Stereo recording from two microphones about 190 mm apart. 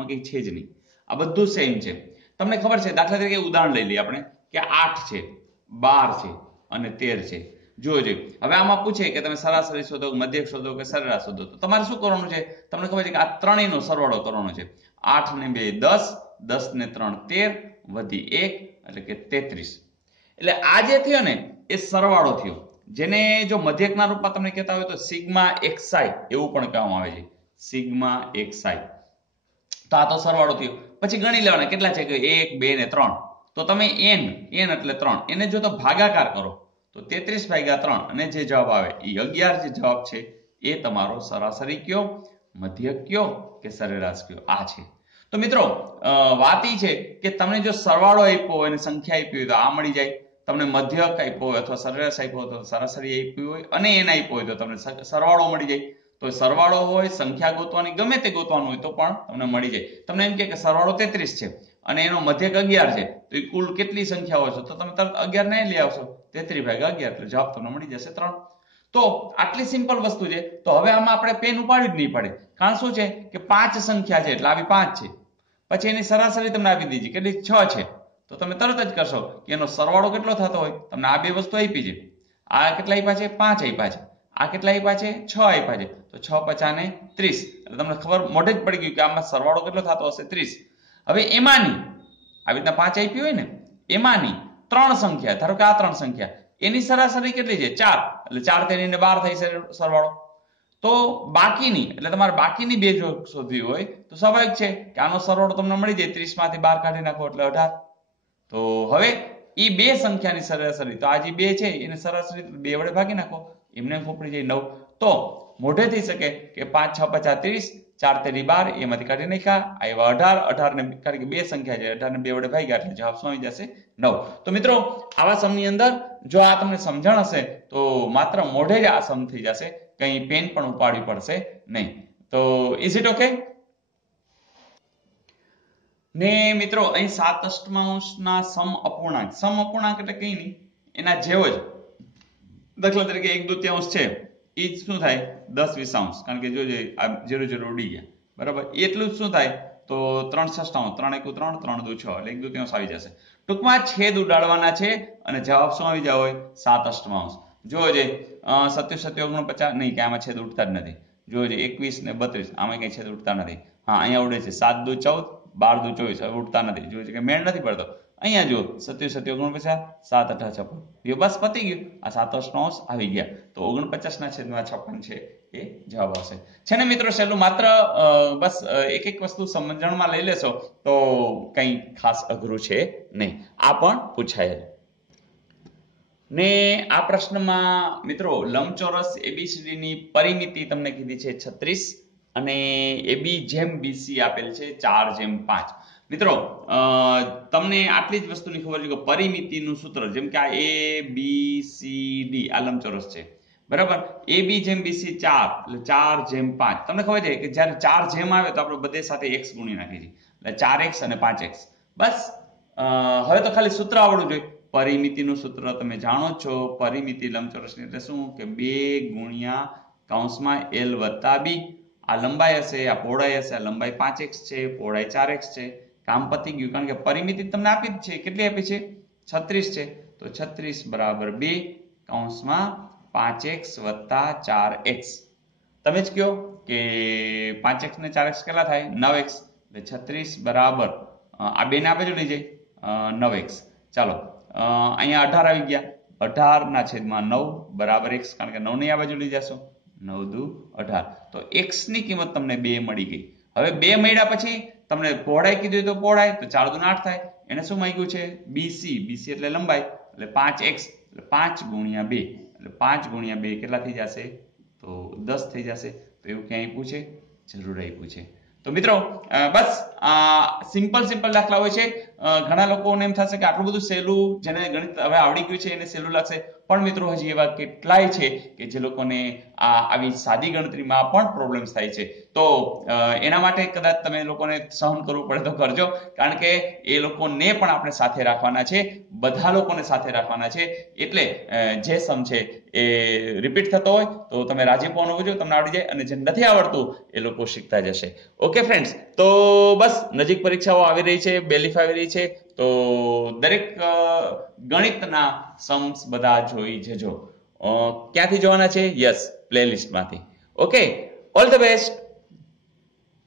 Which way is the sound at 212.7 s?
65° right (ahead or behind).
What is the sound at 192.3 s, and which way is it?
Mantra, 45° right (ahead or behind).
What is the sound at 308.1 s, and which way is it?
A man's voice, 90° right.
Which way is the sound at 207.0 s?
60° right (ahead or behind).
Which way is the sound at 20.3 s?
50° right (ahead or behind).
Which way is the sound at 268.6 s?
65° right (ahead or behind).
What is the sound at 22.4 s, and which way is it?
A man's voice, 55° right (ahead or behind).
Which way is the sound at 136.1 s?
75° right (ahead or behind).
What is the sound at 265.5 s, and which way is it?
A man's voice, 60° right (ahead or behind).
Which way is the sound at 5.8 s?
60° right (ahead or behind).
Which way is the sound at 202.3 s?
60° right (ahead or behind).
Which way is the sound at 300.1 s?
45° right (ahead or behind).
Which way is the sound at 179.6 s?
65° right (ahead or behind).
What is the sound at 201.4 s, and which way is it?
Mantra, 65° right (ahead or behind).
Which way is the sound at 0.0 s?
55° right (ahead or behind).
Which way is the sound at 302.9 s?
55° right (ahead or behind).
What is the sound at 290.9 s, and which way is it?
A man's voice, 70° right (ahead or behind).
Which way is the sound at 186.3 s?
45° right (ahead or behind).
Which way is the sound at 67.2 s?
65° right (ahead or behind).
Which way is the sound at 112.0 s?
65° right (ahead or behind).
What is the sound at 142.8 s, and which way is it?
A man's voice, 60° right (ahead or behind).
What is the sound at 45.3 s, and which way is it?
Speech, 65° right (ahead or behind).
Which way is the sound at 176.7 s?
65° right (ahead or behind).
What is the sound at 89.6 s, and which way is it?
A man's voice, 65° right (ahead or behind).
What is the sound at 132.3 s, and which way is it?
A man's voice, 65° right (ahead or behind).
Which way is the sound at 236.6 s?
65° right (ahead or behind).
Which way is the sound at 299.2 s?
40° right (ahead or behind).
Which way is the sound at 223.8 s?
60° right (ahead or behind).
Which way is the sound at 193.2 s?
75° right (ahead or behind).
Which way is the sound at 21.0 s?
70° right (ahead or behind).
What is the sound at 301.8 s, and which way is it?
Speech, 80° right.